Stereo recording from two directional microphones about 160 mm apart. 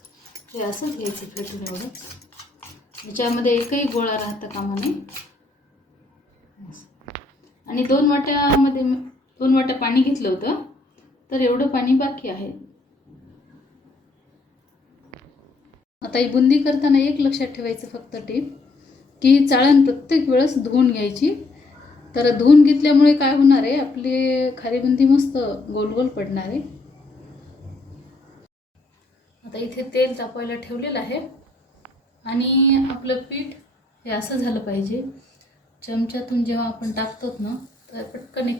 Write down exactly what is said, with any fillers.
हे असंच घ्यायचं फेटून एवढंच. याच्यामध्ये एकही गोळा राहता कामा नये. आणि दोन वाट्यामध्ये दोन वाट्या पाणी घेतलं होतं, तर एवढं पाणी बाकी आहे. आता ही बुंदी करताना एक लक्षात ठेवायचं फक्त टिप, की चाळण प्रत्येक वेळेस धुवून घ्यायची. तर धुवून घेतल्यामुळे काय होणार आहे, आपली खारी बुंदी मस्त गोल गोल पडणार आहे. आता इथे तेल तापवायला ठेवलेलं आहे आणि आपलं पीठ हे असं झालं पाहिजे. चमच्यातून जेव्हा आपण टाकतो ना, तर पटकन एक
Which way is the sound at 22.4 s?
90° left.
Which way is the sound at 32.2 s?
90° left.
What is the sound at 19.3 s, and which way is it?
Speech, 90° left.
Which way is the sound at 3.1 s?
55° left (ahead or behind).